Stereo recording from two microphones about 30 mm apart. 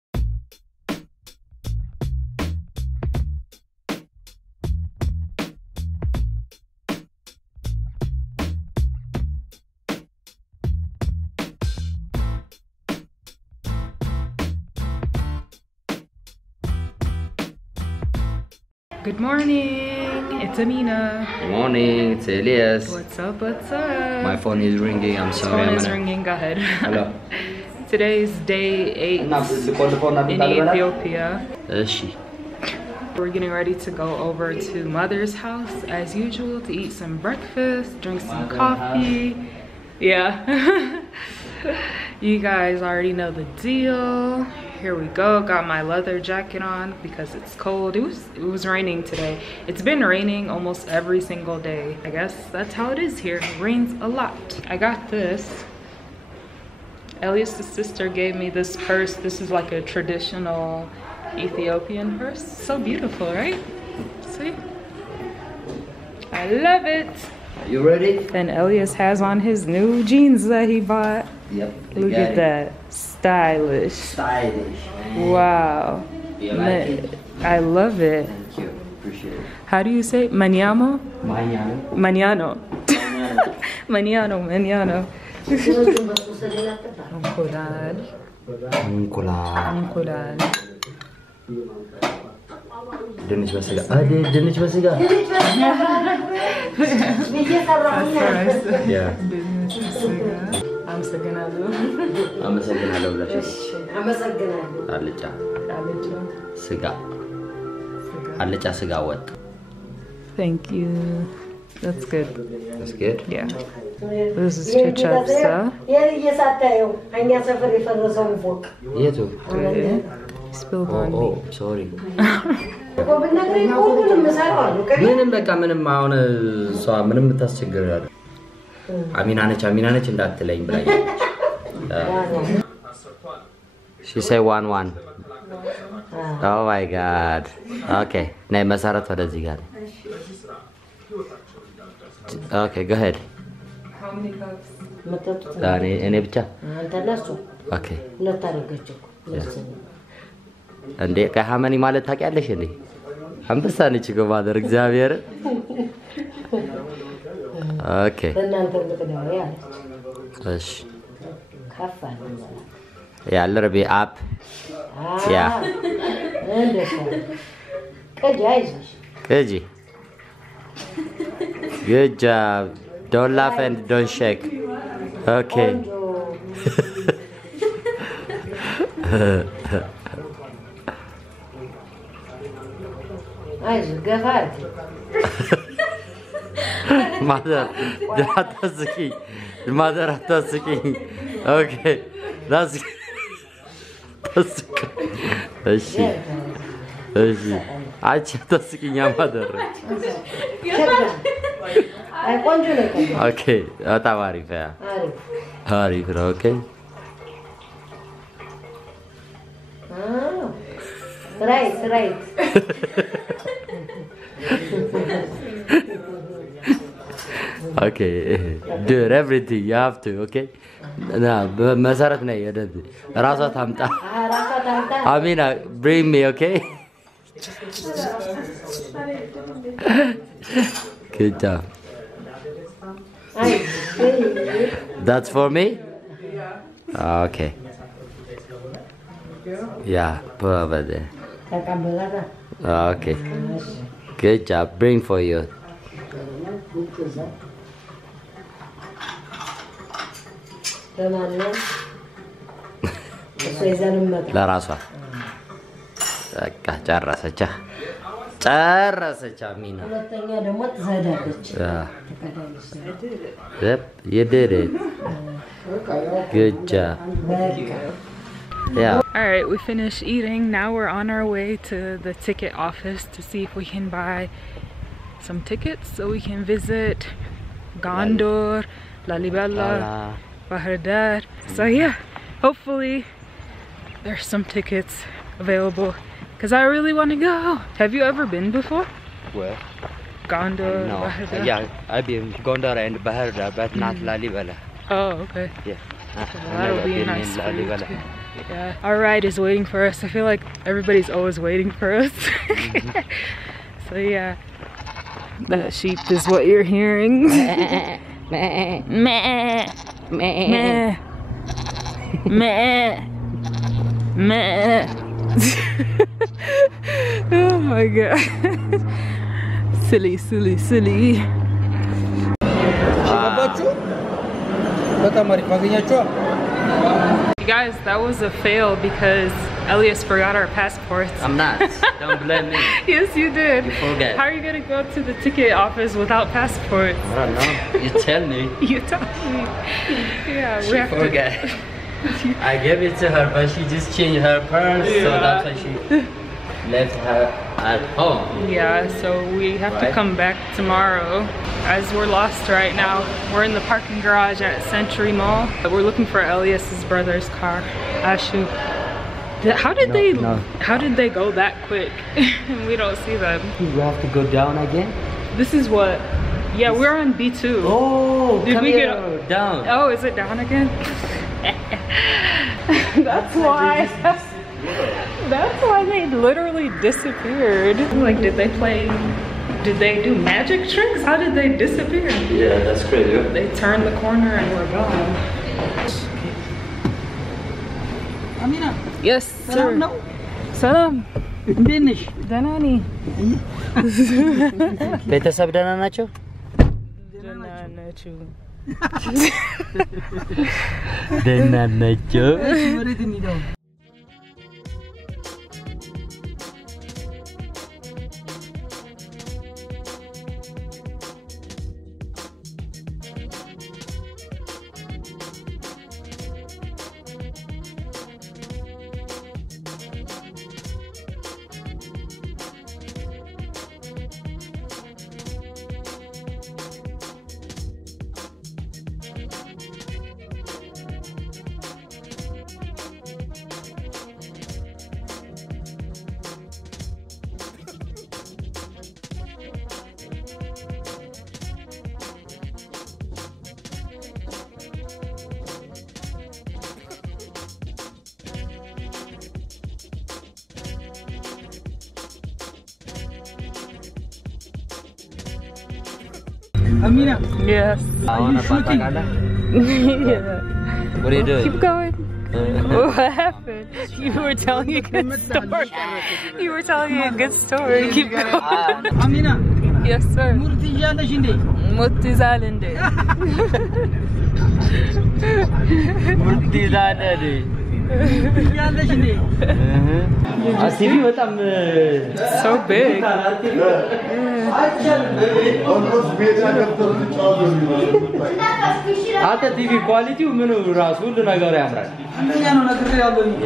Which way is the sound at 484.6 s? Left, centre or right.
Centre.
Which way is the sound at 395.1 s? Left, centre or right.
Right.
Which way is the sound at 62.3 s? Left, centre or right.
Centre.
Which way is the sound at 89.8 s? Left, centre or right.
Centre.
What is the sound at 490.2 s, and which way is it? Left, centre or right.
A man's voice, right.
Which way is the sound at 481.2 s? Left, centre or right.
Right.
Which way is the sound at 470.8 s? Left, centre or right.
Left.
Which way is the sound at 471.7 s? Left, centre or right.
Centre.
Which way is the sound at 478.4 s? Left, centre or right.
Centre.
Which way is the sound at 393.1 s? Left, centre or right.
Left.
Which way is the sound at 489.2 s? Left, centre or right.
Right.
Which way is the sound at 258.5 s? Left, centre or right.
Centre.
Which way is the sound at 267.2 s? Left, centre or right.
Centre.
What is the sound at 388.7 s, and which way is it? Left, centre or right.
A woman's voice, centre.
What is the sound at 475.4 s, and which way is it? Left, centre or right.
A man's voice, right.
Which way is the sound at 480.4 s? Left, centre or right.
Centre.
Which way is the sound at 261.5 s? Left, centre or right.
Centre.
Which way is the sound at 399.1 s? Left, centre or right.
Centre.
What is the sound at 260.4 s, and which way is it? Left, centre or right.
Speech, left.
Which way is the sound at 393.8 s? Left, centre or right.
Centre.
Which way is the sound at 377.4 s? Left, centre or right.
Centre.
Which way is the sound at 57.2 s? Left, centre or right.
Centre.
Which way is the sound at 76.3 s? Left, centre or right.
Centre.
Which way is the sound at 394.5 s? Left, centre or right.
Left.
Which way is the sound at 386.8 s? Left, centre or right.
Centre.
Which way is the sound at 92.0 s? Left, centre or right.
Centre.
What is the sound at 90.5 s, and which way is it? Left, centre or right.
Clink, centre.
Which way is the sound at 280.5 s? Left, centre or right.
Centre.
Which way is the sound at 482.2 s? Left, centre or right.
Centre.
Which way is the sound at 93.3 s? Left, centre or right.
Left.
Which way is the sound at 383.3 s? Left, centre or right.
Centre.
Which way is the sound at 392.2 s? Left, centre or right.
Centre.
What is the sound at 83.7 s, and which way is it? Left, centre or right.
A woman's voice, left.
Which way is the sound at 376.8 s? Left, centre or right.
Right.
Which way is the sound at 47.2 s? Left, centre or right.
Centre.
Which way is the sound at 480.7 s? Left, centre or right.
Centre.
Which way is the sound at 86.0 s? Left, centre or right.
Centre.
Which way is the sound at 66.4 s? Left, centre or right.
Centre.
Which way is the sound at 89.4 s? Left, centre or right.
Centre.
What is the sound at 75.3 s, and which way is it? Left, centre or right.
Speech, centre.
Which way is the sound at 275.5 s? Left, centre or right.
Centre.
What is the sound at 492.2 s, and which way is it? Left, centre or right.
A man's voice, centre.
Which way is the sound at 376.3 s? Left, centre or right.
Right.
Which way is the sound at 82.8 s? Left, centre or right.
Centre.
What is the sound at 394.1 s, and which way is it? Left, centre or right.
Speech, left.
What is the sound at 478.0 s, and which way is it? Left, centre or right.
A woman's voice, centre.